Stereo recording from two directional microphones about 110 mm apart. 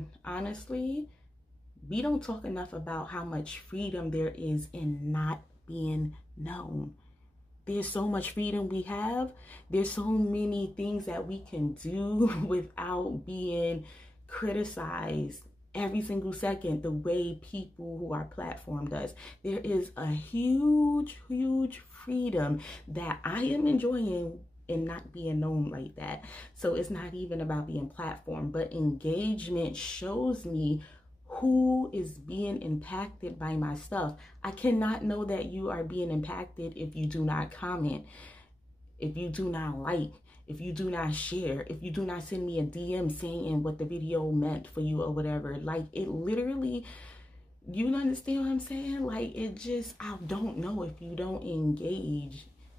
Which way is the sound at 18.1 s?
15° left (ahead or behind).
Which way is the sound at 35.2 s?
15° left (ahead or behind).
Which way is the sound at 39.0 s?
10° left (ahead or behind).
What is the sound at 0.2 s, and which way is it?
Speech, 10° left (ahead or behind).